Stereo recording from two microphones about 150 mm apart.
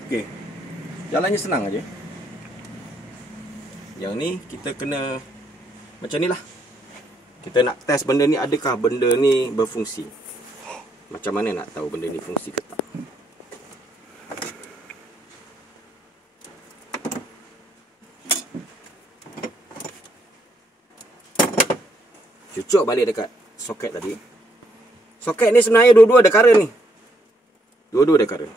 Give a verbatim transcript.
Oke, jalannya senang aja. Yang ni kita kena macam ni lah. Kita nak test benda ni, adakah benda ni berfungsi. Macam mana nak tahu benda ni fungsi ke tak? Cucuk balik dekat soket tadi. Soket ni sebenarnya dua-dua ada current ni. Dua-dua ada current.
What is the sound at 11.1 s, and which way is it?
Speech, 15° left (ahead or behind).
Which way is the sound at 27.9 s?
20° left (ahead or behind).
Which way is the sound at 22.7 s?
25° left (ahead or behind).